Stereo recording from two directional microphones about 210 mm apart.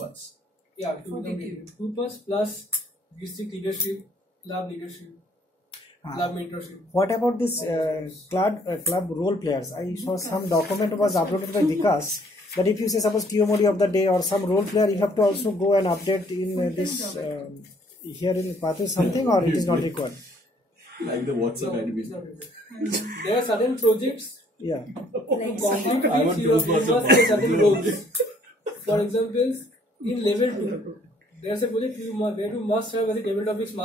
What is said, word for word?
Plus. Yeah, two two plus plus basic leadership, club leadership, ah. club mentorship. What about this uh, club uh, club role players? I saw some document was uploaded by Vikas. But if you say suppose T O Modi of the day or some role player, you have to also go and update in uh, this uh, here in Pathway something, or it is not required. Like the WhatsApp no, animation. There are certain projects. Yeah. Like complete I want you must have certain roles. For example, in level two, there is a project you must, where you must have a tabletop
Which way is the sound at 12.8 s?
15° left (ahead or behind).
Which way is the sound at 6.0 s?
20° left (ahead or behind).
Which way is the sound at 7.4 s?
25° left (ahead or behind).